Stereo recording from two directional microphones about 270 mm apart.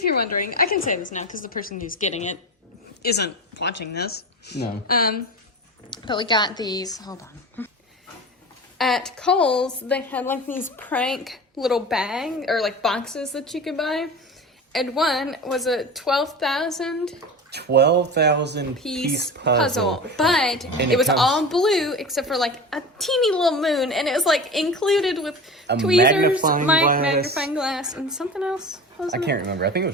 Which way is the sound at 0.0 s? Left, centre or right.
Left.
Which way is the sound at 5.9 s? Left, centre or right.
Centre.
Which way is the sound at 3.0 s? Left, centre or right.
Left.